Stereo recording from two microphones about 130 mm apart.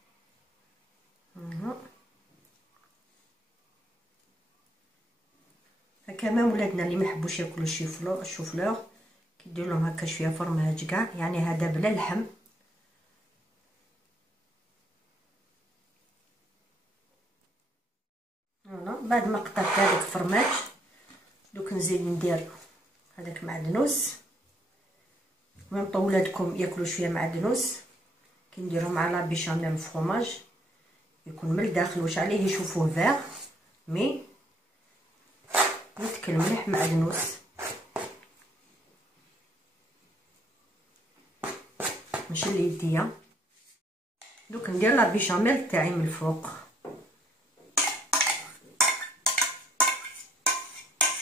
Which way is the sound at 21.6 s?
20° left (ahead or behind).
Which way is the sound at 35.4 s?
15° right (ahead or behind).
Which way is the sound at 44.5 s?
15° left (ahead or behind).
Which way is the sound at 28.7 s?
5° left (ahead or behind).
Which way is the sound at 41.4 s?
10° right (ahead or behind).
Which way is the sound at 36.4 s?
15° right (ahead or behind).